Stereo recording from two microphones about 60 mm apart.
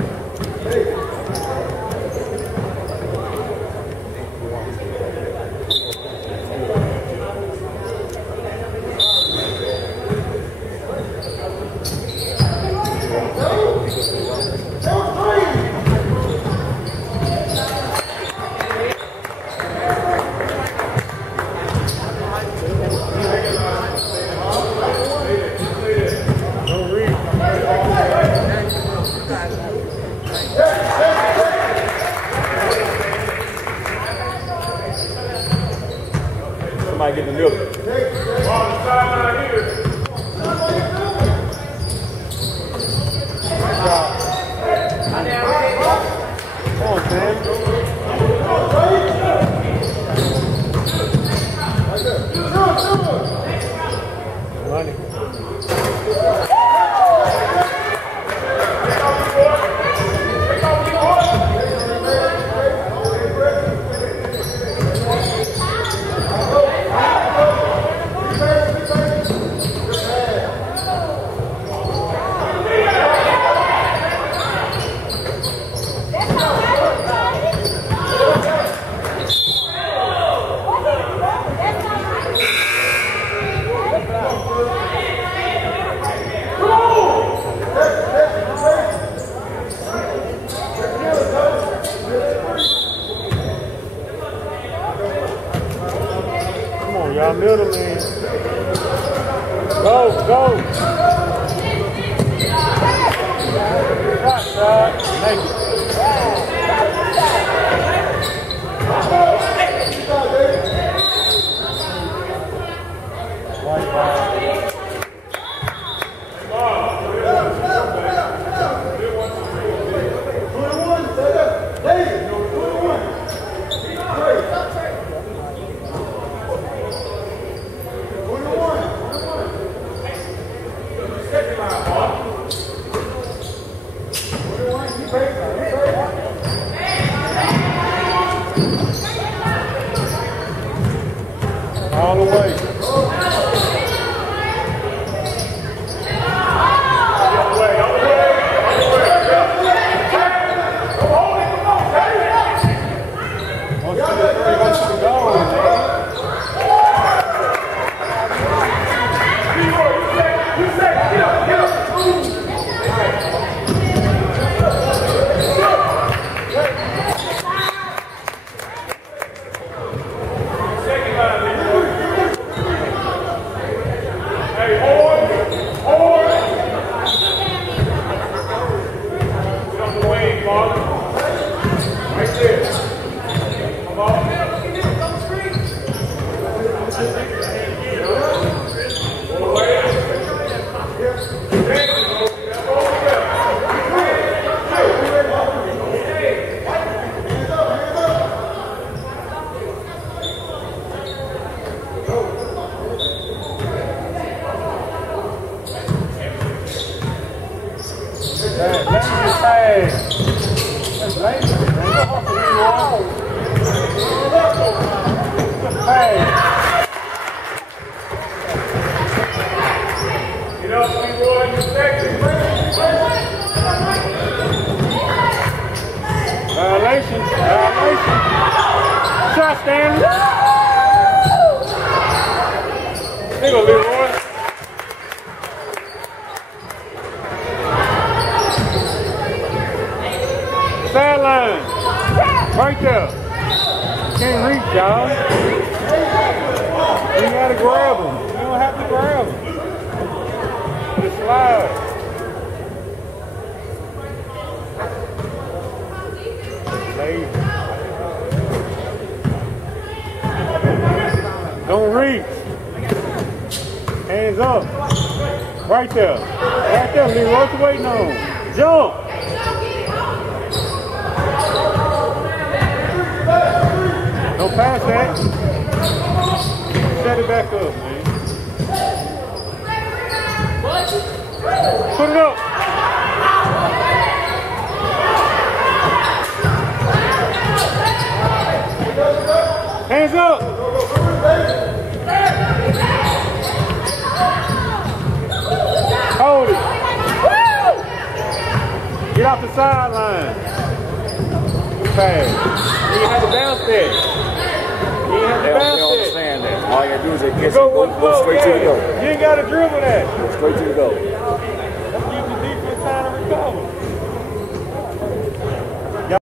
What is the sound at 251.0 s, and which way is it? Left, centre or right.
Music, right.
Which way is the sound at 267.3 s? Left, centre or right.
Right.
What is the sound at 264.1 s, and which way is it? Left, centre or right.
Basketball bounce, right.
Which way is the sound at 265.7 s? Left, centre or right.
Right.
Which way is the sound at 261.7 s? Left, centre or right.
Right.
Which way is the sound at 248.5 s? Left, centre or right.
Right.